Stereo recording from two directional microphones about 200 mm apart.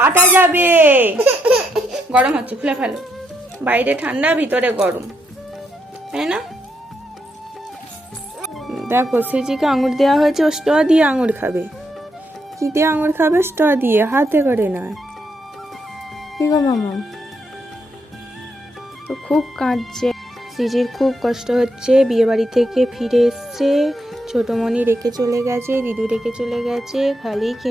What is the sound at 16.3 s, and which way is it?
Speech, 15° left (ahead or behind).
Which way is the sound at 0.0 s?
10° right (ahead or behind).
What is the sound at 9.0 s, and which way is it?
A woman's voice, 5° right (ahead or behind).